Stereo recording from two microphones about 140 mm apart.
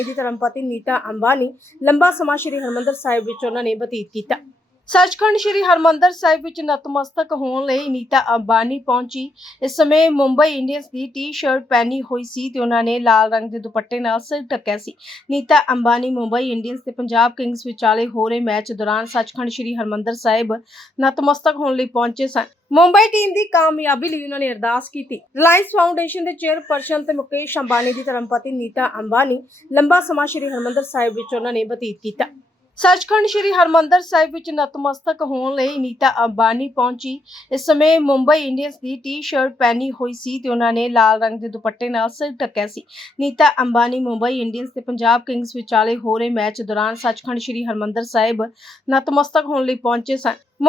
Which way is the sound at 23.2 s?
20° left (ahead or behind).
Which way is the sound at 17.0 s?
Centre (ahead or behind).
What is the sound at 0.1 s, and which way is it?
A woman's voice, 20° left (ahead or behind).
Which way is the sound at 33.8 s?
Centre (ahead or behind).